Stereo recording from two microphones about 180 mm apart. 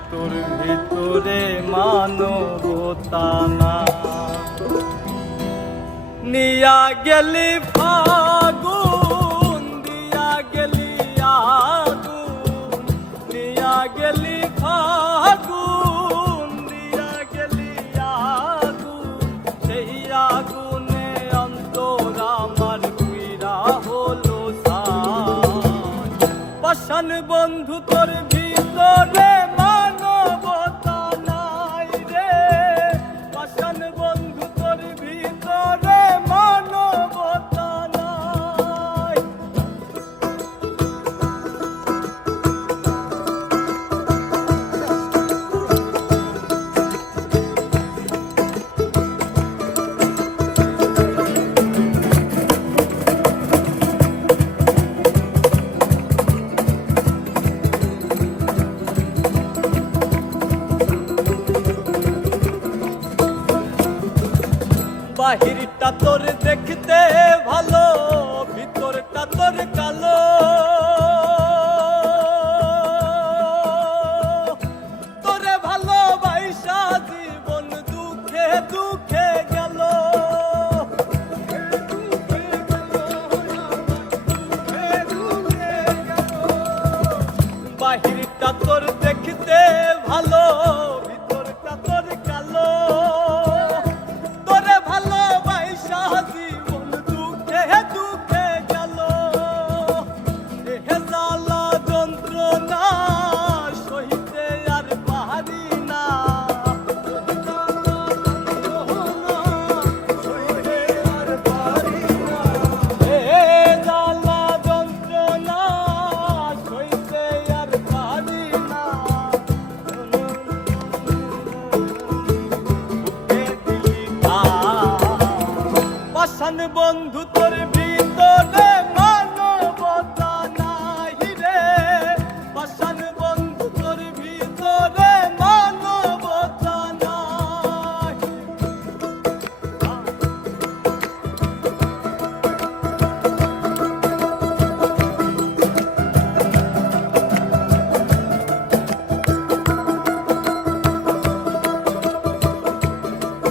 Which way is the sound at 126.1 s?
5° left (ahead or behind).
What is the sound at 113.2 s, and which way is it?
Music, 5° left (ahead or behind).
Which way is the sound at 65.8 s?
10° left (ahead or behind).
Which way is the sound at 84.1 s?
30° left (ahead or behind).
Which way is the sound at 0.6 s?
15° left (ahead or behind).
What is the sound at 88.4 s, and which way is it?
Music, centre (ahead or behind).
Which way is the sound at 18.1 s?
Centre (ahead or behind).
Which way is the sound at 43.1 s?
20° left (ahead or behind).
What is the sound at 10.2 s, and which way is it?
Music, 10° left (ahead or behind).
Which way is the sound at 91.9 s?
5° left (ahead or behind).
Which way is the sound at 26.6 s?
5° left (ahead or behind).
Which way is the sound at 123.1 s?
Centre (ahead or behind).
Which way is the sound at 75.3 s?
Centre (ahead or behind).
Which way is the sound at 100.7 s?
5° left (ahead or behind).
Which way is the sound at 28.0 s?
10° left (ahead or behind).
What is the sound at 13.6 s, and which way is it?
Music, 5° left (ahead or behind).